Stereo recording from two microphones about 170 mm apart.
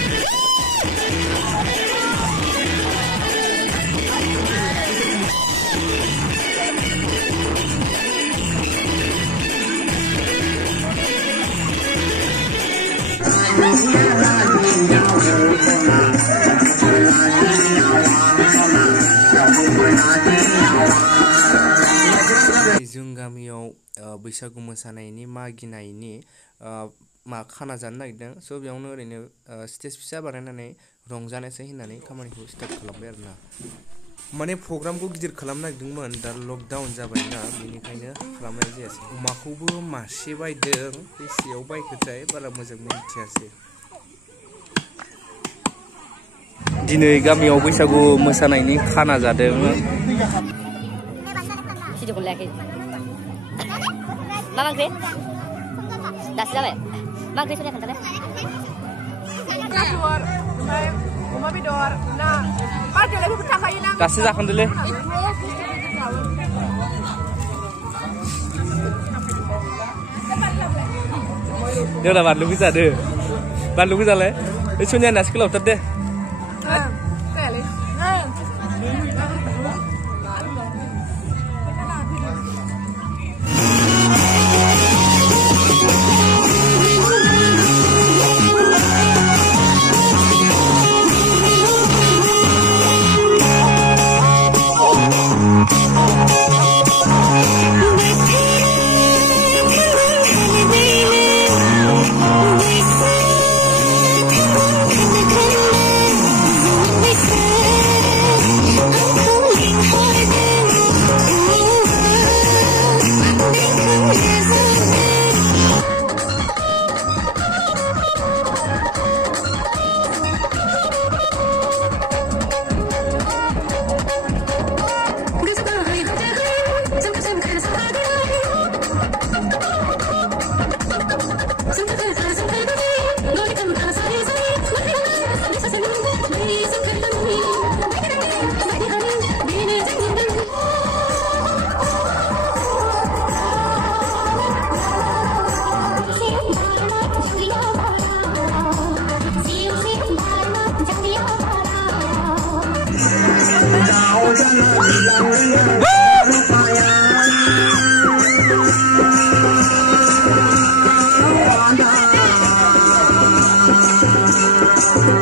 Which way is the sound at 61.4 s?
15° left (ahead or behind).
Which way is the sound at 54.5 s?
Centre (ahead or behind).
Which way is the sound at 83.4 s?
50° right (ahead or behind).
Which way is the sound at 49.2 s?
Centre (ahead or behind).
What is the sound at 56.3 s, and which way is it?
Speech, centre (ahead or behind).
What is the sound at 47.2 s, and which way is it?
Speech, 10° left (ahead or behind).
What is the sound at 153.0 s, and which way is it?
Music, 40° left (ahead or behind).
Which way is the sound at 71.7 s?
Centre (ahead or behind).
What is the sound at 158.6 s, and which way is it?
Music, 45° left (ahead or behind).